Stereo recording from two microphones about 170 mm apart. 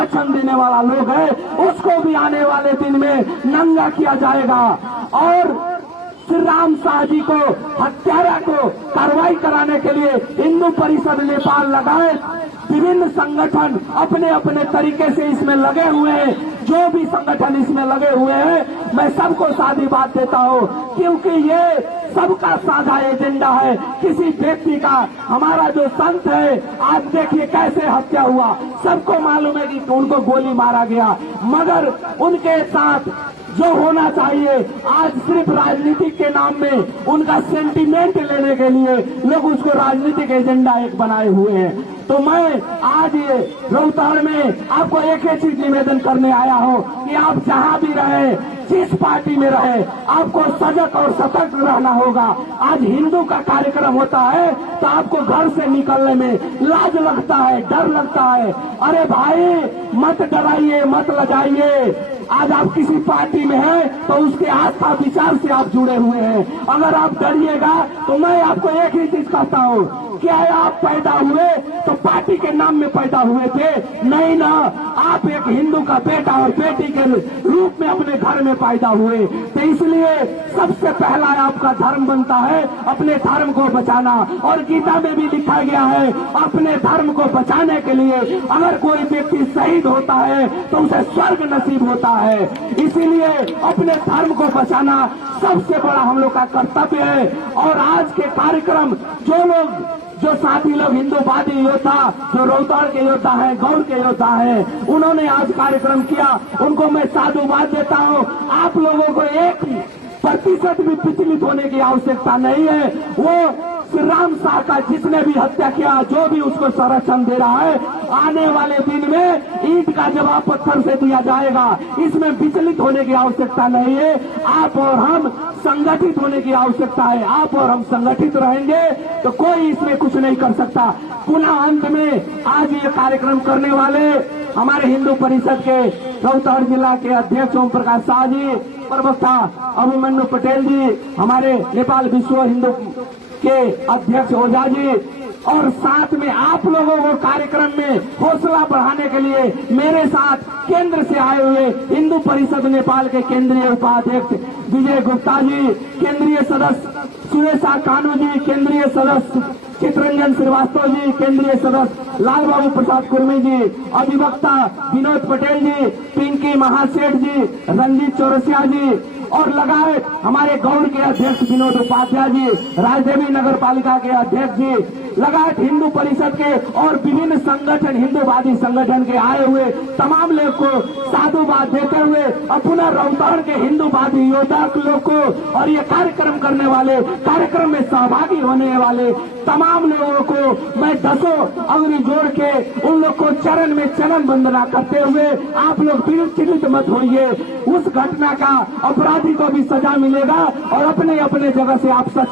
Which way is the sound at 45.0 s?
40° right (ahead or behind).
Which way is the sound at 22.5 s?
35° right (ahead or behind).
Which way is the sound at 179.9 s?
40° right (ahead or behind).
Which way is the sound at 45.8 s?
40° right (ahead or behind).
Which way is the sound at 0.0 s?
35° right (ahead or behind).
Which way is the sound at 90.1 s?
40° right (ahead or behind).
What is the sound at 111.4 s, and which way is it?
A man's voice, 35° right (ahead or behind).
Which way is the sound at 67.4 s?
40° right (ahead or behind).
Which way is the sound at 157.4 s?
40° right (ahead or behind).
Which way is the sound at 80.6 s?
40° right (ahead or behind).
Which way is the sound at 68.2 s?
40° right (ahead or behind).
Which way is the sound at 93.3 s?
45° right (ahead or behind).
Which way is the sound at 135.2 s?
40° right (ahead or behind).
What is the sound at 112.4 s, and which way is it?
Speech, 40° right (ahead or behind).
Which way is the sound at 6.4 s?
35° right (ahead or behind).